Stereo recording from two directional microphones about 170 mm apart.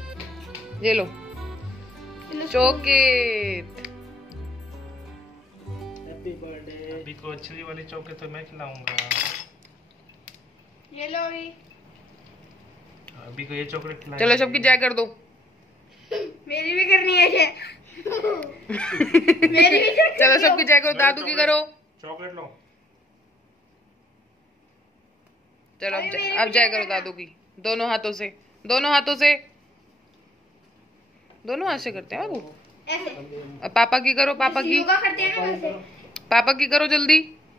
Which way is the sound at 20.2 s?
20° left (ahead or behind).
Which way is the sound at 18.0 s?
10° left (ahead or behind).